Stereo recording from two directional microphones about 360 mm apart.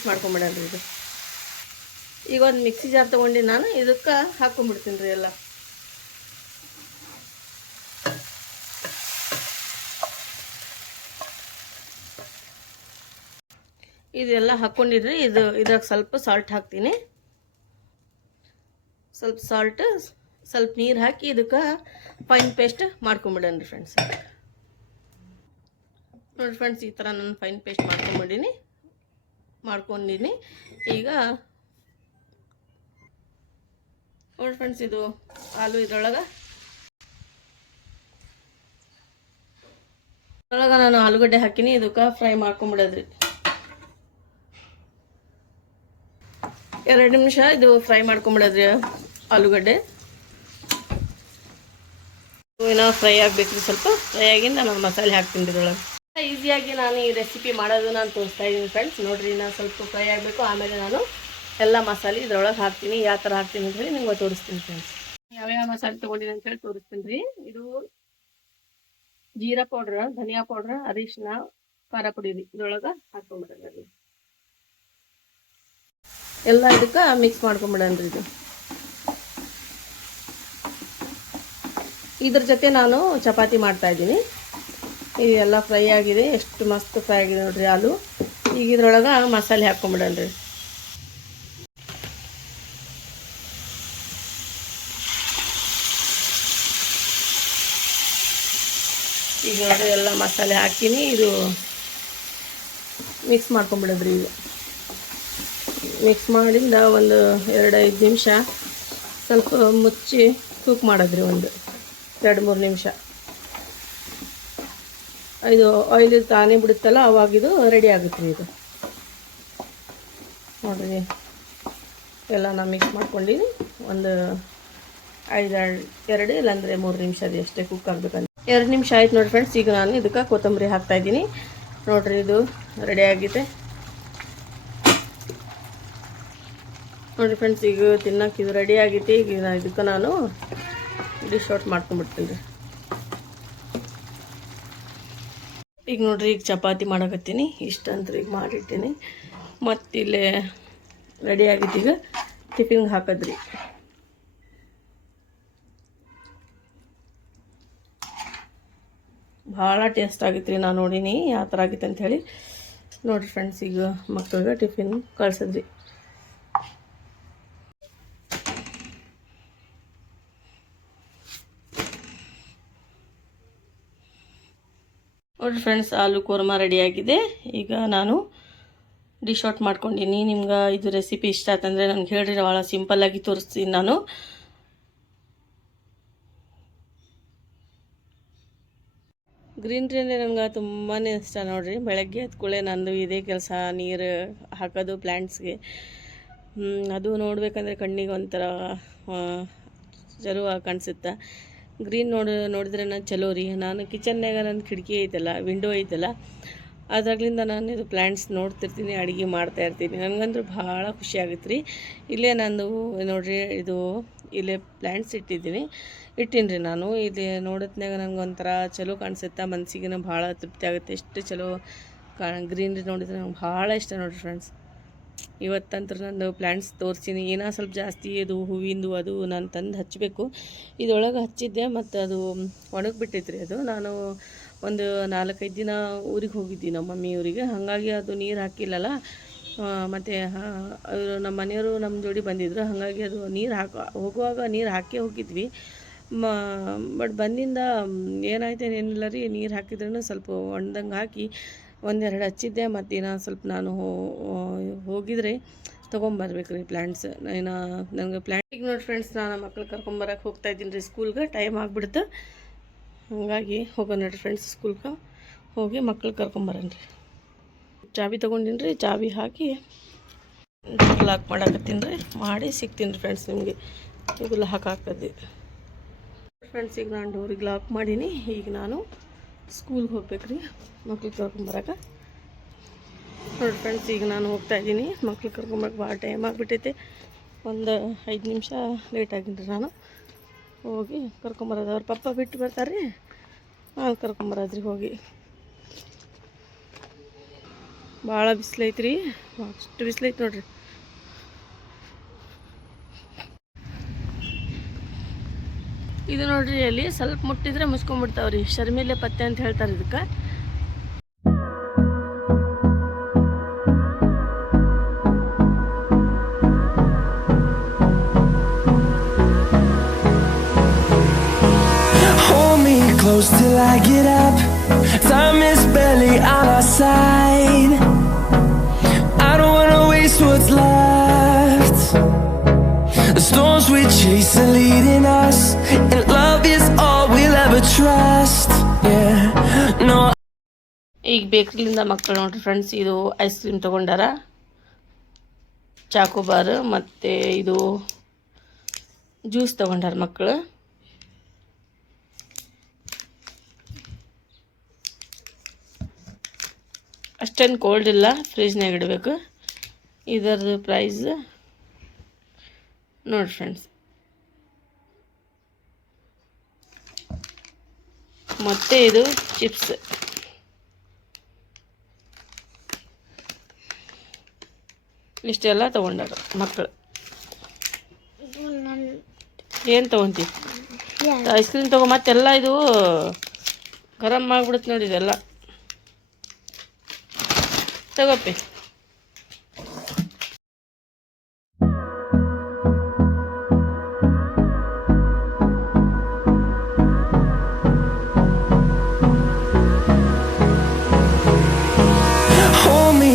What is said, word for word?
ಮಾಡ್ಕೊಂಬಿಡೋಣ ಇದು. ಈಗ ಒಂದು ಮಿಕ್ಸಿ ಜಾರ್ ತೊಗೊಂಡು ನಾನು ಇದಕ್ಕೆ ಹಾಕ್ಕೊಂಬಿಡ್ತೀನಿ ರೀ ಎಲ್ಲ. ಇದೆಲ್ಲ ಹಾಕ್ಕೊಂಡಿದ್ರಿ. ಇದು ಇದ್ರಾಗ ಸ್ವಲ್ಪ ಸಾಲ್ಟ್ ಹಾಕ್ತೀನಿ. ಸ್ವಲ್ಪ ಸಾಲ್ಟ್, ಸ್ವಲ್ಪ ನೀರು ಹಾಕಿ ಇದಕ್ಕೆ ಫೈನ್ ಪೇಸ್ಟ್ ಮಾಡ್ಕೊಂಬಿಡೋಣ ರೀ ಫ್ರೆಂಡ್ಸ್. ನೋಡಿ ಫ್ರೆಂಡ್ಸ್, ಈ ಥರ ನಾನು ಫೈನ್ ಪೇಸ್ಟ್ ಮಾಡ್ಕೊಂಬಿಡೀನಿ ಮಾಡ್ಕೊಂಡಿನಿ ಈಗ ನೋಡಿ ಫ್ರೆಂಡ್ಸ್, ಇದು ಹಾಲು ಇದ್ರೊಳಗೆ ಇದ್ರೊಳಗೆ ನಾನು ಆಲೂಗಡ್ಡೆ ಹಾಕಿನಿ. ಇದಕ್ಕೆ ಫ್ರೈ ಮಾಡ್ಕೊಂಬಿಡೋದ್ರಿ. ಎರಡು ನಿಮಿಷ ಇದು ಫ್ರೈ ಮಾಡ್ಕೊಂಬಿಡೋದ್ರಿ ಆಲೂಗಡ್ಡೆ. ಏನೋ ಫ್ರೈ ಆಗಬೇಕ್ರಿ, ಸ್ವಲ್ಪ ಫ್ರೈ ಆಗಿಂದ ನಾನು ಮಸಾಲೆ ಹಾಕ್ತೀನಿ ಇದ್ರೊಳಗೆ. ಈಸಿಯಾಗಿ ನಾನು ಈ ರೆಸಿಪಿ ಮಾಡೋದು ನಾನು ತೋರಿಸ್ತಾ ಇದ್ದೀನಿ ಫ್ರೆಂಡ್ಸ್. ನೋಡಿರಿ, ನಾನು ಸ್ವಲ್ಪ ಫ್ರೈ ಆಗಬೇಕು, ಆಮೇಲೆ ನಾನು ಎಲ್ಲ ಮಸಾಲೆ ಇದ್ರೊಳಗೆ ಹಾಕ್ತೀನಿ. ಯಾವ ಥರ ಹಾಕ್ತೀನಿ ಅಂತ ಹೇಳಿ ನಿಮ್ಗೆ ತೋರಿಸ್ತೀನಿ ಫ್ರೆಂಡ್ಸ್. ಯಾವ್ಯಾವ ಮಸಾಲೆ ತೊಗೊಂಡಿನಿ ಅಂತ ಹೇಳಿ ತೋರಿಸ್ತೀನಿ ರೀ. ಇದು ಜೀರಾ ಪೌಡ್ರ್, ಧನಿಯಾ ಪೌಡ್ರ್, ಅರಿಶಿನ, ಖಾರ ಪುಡಿ ರೀ ಇದ್ರೊಳಗೆ ಹಾಕ್ಕೊಂಬಿಡೋಣ. ಎಲ್ಲ ಇದಕ್ಕೆ ಮಿಕ್ಸ್ ಮಾಡ್ಕೊಂಬಿಡೋಣ ರೀ. ಇದು ಇದ್ರ ಜೊತೆ ನಾನು ಚಪಾತಿ ಮಾಡ್ತಾಯಿದ್ದೀನಿ. ಇದೆಲ್ಲ ಫ್ರೈ ಆಗಿದೆ, ಎಷ್ಟು ಮಸ್ತ್ ಫ್ರೈ ಆಗಿದೆ ನೋಡಿರಿ ಹಾಲು. ಈಗ ಇದ್ರೊಳಗೆ ಮಸಾಲೆ ಹಾಕ್ಕೊಂಬಿಡೋಣ ರೀ. ಈಗ ನೋಡಿರಿ ಎಲ್ಲ ಮಸಾಲೆ ಹಾಕಿನಿ. ಇದು ಮಿಕ್ಸ್ ಮಾಡ್ಕೊಂಬಿಡೋದ್ರಿ. ಈಗ ಮಿಕ್ಸ್ ಮಾಡಿಂದ ಒಂದು ಎರಡು ಐದು ನಿಮಿಷ ಸ್ವಲ್ಪ ಮುಚ್ಚಿ ಕುಕ್ ಮಾಡೋದ್ರಿ. ಒಂದು ಎರಡು ಮೂರು ನಿಮಿಷ ಇದು ಆಯಿಲ್ ತಾನೇ ಬಿಡುತ್ತಲ್ಲ, ಅವಾಗಿದು ರೆಡಿ ಆಗುತ್ತೆ ರೀ. ಇದು ನೋಡಿರಿ ಎಲ್ಲ ನಾನು ಮಿಕ್ಸ್ ಮಾಡ್ಕೊಂಡಿನಿ. ಒಂದು ಐದು ಎರಡು ಇಲ್ಲಾಂದರೆ ಮೂರು ನಿಮಿಷ ಅದು ಅಷ್ಟೇ ಕುಕ್ ಆಗಬೇಕಂತ. ಎರಡು ನಿಮಿಷ ಆಯ್ತು ನೋಡಿ ಫ್ರೆಂಡ್ಸ್. ಈಗ ನಾನು ಇದಕ್ಕೆ ಕೊತ್ತಂಬರಿ ಹಾಕ್ತಾಯಿದ್ದೀನಿ. ನೋಡಿರಿ, ಇದು ರೆಡಿ ಆಗಿದೆ ನೋಡಿ ಫ್ರೆಂಡ್ಸ್. ಈಗ ತಿನ್ನೋಕೆ ಇದು ರೆಡಿ ಆಗೈತಿ. ಈಗ ನಾನು ಇದಕ್ಕೆ ನಾನು ಡಿಶ್ ಔಟ್ ಮಾಡ್ಕೊಂಡ್ಬಿಡ್ತೀನಿ ರೀ. ಈಗ ನೋಡಿರಿ, ಈಗ ಚಪಾತಿ ಮಾಡಕತ್ತೀನಿ. ಇಷ್ಟಂತ ಈಗ ಮಾಡಿಟ್ಟಿನಿ. ಮತ್ತು ಇಲ್ಲೇ ರೆಡಿ ಆಗೈತಿ. ಈಗ ಟಿಫಿನ್ಗೆ ಹಾಕೋದ್ರಿ. ಭಾಳ ಟೇಸ್ಟ್ ಆಗಿತ್ತು ರೀ. ನಾನು ನೋಡೀನಿ ಯಾವ ಥರ ಆಗಿತ್ತು ಅಂಥೇಳಿ. ನೋಡಿರಿ ಫ್ರೆಂಡ್ಸ್, ಈಗ ಮಕ್ಕಳಿಗೆ ಟಿಫಿನ್ ಕಳ್ಸಿದ್ರಿ. ನೋಡಿರಿ ಫ್ರೆಂಡ್ಸ್, ಆಲೂ ಕೂರ್ಮಾ ರೆಡಿಯಾಗಿದೆ. ಈಗ ನಾನು ಡಿಶ್ ಔಟ್ ಮಾಡ್ಕೊಂಡಿನಿ. ನಿಮ್ಗೆ ಇದು ರೆಸಿಪಿ ಇಷ್ಟ ಆಯ್ತಂದರೆ ನನಗೆ ಹೇಳ್ರಿ. ಭಾಳ ಸಿಂಪಲ್ಲಾಗಿ ತೋರಿಸ್ತೀನಿ ನಾನು. ಗ್ರೀನ್ ಟೀ ಅಂದರೆ ನಮ್ಗೆ ತುಂಬಾ ಇಷ್ಟ ನೋಡಿರಿ. ಬೆಳಗ್ಗೆ ಎದ್ದ ಕೂಡಲೇ ನಂದು ಇದೇ ಕೆಲಸ, ನೀರು ಹಾಕೋದು ಪ್ಲ್ಯಾಂಟ್ಸ್ಗೆ. ಅದು ನೋಡಬೇಕಂದ್ರೆ ಕಣ್ಣಿಗೆ ಒಂಥರ ಚಲೋ ಕಾಣಿಸುತ್ತೆ. ಗ್ರೀನ್ ನೋಡಿ ನೋಡಿದ್ರೆ ನಾನು ಚಲೋ ರೀ. ನಾನು ಕಿಚನ್ನಾಗ ನನ್ನ ಕಿಟಕಿ ಐತಲ್ಲ, ವಿಂಡೋ ಐತಲ್ಲ, ಅದಾಗಲಿಂದ ನಾನು ಇದು ಪ್ಲ್ಯಾಂಟ್ಸ್ ನೋಡ್ತಿರ್ತೀನಿ, ಅಡುಗೆ ಮಾಡ್ತಾಯಿರ್ತೀನಿ. ನನಗಂದ್ರೂ ಭಾಳ ಖುಷಿ ಆಗೈತೆ ರೀ. ಇಲ್ಲೇ ನಾನು ನೋಡಿರಿ ಇದು ಇಲ್ಲೇ ಪ್ಲ್ಯಾಂಟ್ಸ್ ಇಟ್ಟಿದ್ದೀನಿ ಇಟ್ಟೀನಿ ರೀ ನಾನು. ಇಲ್ಲಿ ನೋಡತ್ನಾಗ ನನಗೆ ಒಂಥರ ಚಲೋ ಕಾಣಿಸುತ್ತೆ, ಮನಸ್ಸಿಗೆ ಭಾಳ ತೃಪ್ತಿ ಆಗುತ್ತೆ. ಎಷ್ಟು ಚಲೋ ಕಾ ಗ್ರೀನ್ರಿ ನೋಡಿದ್ರೆ ನಂಗೆ ಭಾಳ ಇಷ್ಟ ನೋಡಿರಿ ಫ್ರೆಂಡ್ಸ್. ಇವತ್ತಂತೂ ನಂದು ಪ್ಲ್ಯಾಂಟ್ಸ್ ತೋರಿಸ್ತೀನಿ. ಏನೋ ಸ್ವಲ್ಪ ಜಾಸ್ತಿ ಅದು ಹೂವಿಂದು ಅದು ನಾನು ತಂದು ಹಚ್ಚಬೇಕು. ಇದರೊಳಗೆ ಹಚ್ಚಿದ್ದೆ ಮತ್ತು ಅದು ಒಣಗಿಬಿಟ್ಟೈತೆ ರೀ. ಅದು ನಾನು ಒಂದು ನಾಲ್ಕೈದು ದಿನ ಊರಿಗೆ ಹೋಗಿದ್ದೆ ನಮ್ಮ ಮಮ್ಮಿ ಊರಿಗೆ, ಹಾಗಾಗಿ ಅದು ನೀರು ಹಾಕಿಲ್ಲಲ್ಲ. ಮತ್ತು ಅವರು ನಮ್ಮ ಮನೆಯವರು ನಮ್ಮ ಜೋಡಿ ಬಂದಿದ್ದರು, ಹಾಗಾಗಿ ಅದು ನೀರು ಹಾಕೋ ಹೋಗುವಾಗ ನೀರು ಹಾಕೇ ಹೋಗಿದ್ವಿ. ಮ ಬಟ್ ಬಂದಿಂದ ಏನಾಯ್ತು ಏನಿಲ್ಲ ರೀ, ನೀರು ಹಾಕಿದ್ರೂ ಸ್ವಲ್ಪ ಒಣದಂಗೆ ಹಾಕಿ ಒಂದೆರಡು ಹಚ್ಚಿದ್ದೆ. ಮತ್ತು ಇನ್ನೂ ಸ್ವಲ್ಪ ನಾನು ಹೋಗಿದ್ರೆ ತೊಗೊಂಬರ್ಬೇಕು ರೀ ಪ್ಲ್ಯಾಂಟ್ಸ್. ಏನೋ ನನಗೆ ಪ್ಲ್ಯಾಂಟಿಗೆ ನೋಡಿ ಫ್ರೆಂಡ್ಸ್, ನಾನು ಮಕ್ಳು ಕರ್ಕೊಂಬರಕ್ಕೆ ಹೋಗ್ತಾಯಿದ್ದೀನಿ ರೀ ಸ್ಕೂಲ್ಗೆ. ಟೈಮ್ ಆಗಿಬಿಡ್ತು, ಹಾಗಾಗಿ ಹೋಗೋಣ ನೋಡಿರಿ ಫ್ರೆಂಡ್ಸ್. ಸ್ಕೂಲ್ಗೆ ಹೋಗಿ ಮಕ್ಳು ಕರ್ಕೊಂಬರೋಣ ರೀ. ಚಾಬಿ ತೊಗೊಂಡಿನಿ ರೀ, ಚಾಬಿ ಹಾಕಿ ಡೋರ್ ಲಾಕ್ ಮಾಡಾಕತ್ತೀನಿ ರೀ. ಮಾಡಿ ಸಿಗ್ತೀನಿ ರೀ ಫ್ರೆಂಡ್ಸ್ ನಿಮಗೆ. ಇವೆಲ್ಲ ಹಾಕಾಕತ್ತಿ ಫ್ರೆಂಡ್ಸ್. ಈಗ ನಾನು ಡೋರಿಗೆ ಲಾಕ್ ಮಾಡೀನಿ. ಈಗ ನಾನು ಸ್ಕೂಲ್ಗೆ ಹೋಗ್ಬೇಕು ರೀ ಮಕ್ಳು ಕರ್ಕೊಂಬರಕ್ಕೆ. ನೋಡಿ ಫ್ರೆಂಡ್ಸ್, ಈಗ ನಾನು ಹೋಗ್ತಾಯಿದ್ದೀನಿ ಮಕ್ಳು ಕರ್ಕೊಂಬರಕ್ಕೆ. ಭಾಳ ಟೈಮ್ ಆಗಿಬಿಟ್ಟೈತೆ, ಒಂದು ಐದು ನಿಮಿಷ ಲೇಟ್ ಆಗಿನಿ ರೀ. ನಾನು ಹೋಗಿ ಕರ್ಕೊಂಬರೋದು. ಅವ್ರ ಪಪ್ಪ ಬಿಟ್ಟು ಬರ್ತಾರೆ ರೀ, ನಾನು ಕರ್ಕೊಂಬರೋದ್ರಿ ಹೋಗಿ. ಭಾಳ ಬಿಸಿಲೈತೆ ರೀ, ಅಷ್ಟು ಬಿಸಿಲೈತೆ ನೋಡಿರಿ. ಇದು ನೋಡಿರಿ, ಅಲ್ಲಿ ಸ್ವಲ್ಪ ಮುಟ್ಟಿದ್ರೆ ಮುಚ್ಕೊಂಡ್ಬಿಡ್ತಾವ್ರಿ. ಶರ್ಮಿಲೆ ಪತ್ತೆ ಅಂತ ಹೇಳ್ತಾರೆ ಇದಕ್ಕೆ. Close till I get up, time is barely on our side. I don't wanna waste what's left. The storms we chase are leading us, and love is all we'll ever trust. Yeah, no. ಈಗ ಬೇಕರಿಲಿಂದ ಮಕ್ಕಳು ನೋಡ್ರಿ friends, ಇದು ice cream ತೊಗೊಂಡಾರ, chocobar, ಮತ್ತು ಇದು juice ತೊಗೊಂಡಾರ ಮಕ್ಕಳು. ಅಷ್ಟೇನು cold ಇಲ್ಲ, ಫ್ರಿಜ್ನಾಗ ಇಡಬೇಕು. ಇದರದ್ದು ಪ್ರೈಸ್ ನೋಡಿ ಫ್ರೆಂಡ್ಸ್. ಮತ್ತು ಇದು ಚಿಪ್ಸ್. ಇಷ್ಟೆಲ್ಲ ತೊಗೊಂಡಾರ ಮಕ್ಕಳು. ಏನು ತೊಗೊಂತೀವಿ? ಐಸ್ ಕ್ರೀಮ್ ತೊಗೊ. ಮತ್ತೆಲ್ಲ ಇದು ಗರಮ್ ಆಗಿಬಿಡುತ್ತೆ ನೋಡಿ ಇದೆಲ್ಲ. ತಗೋಪಿ.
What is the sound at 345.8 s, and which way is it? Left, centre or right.
Speech, centre.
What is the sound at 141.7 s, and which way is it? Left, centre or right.
Speech, centre.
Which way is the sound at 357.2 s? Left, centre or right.
Centre.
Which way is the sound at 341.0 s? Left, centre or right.
Centre.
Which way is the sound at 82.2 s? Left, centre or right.
Centre.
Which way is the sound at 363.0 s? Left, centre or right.
Centre.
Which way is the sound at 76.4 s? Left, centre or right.
Centre.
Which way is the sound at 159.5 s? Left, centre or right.
Centre.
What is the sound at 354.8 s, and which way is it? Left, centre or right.
Scissors, centre.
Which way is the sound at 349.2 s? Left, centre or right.
Centre.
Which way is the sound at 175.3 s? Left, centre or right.
Centre.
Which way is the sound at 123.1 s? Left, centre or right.
Centre.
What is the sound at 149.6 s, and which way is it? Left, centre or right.
Speech, centre.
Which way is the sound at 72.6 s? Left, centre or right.
Centre.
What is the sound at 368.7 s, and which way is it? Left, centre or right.
Speech, centre.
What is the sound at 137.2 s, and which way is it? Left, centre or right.
Speech, centre.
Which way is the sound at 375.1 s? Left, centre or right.
Centre.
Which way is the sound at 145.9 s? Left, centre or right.
Centre.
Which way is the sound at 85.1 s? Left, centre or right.
Centre.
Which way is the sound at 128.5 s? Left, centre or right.
Centre.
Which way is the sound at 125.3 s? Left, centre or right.
Centre.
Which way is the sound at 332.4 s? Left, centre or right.
Centre.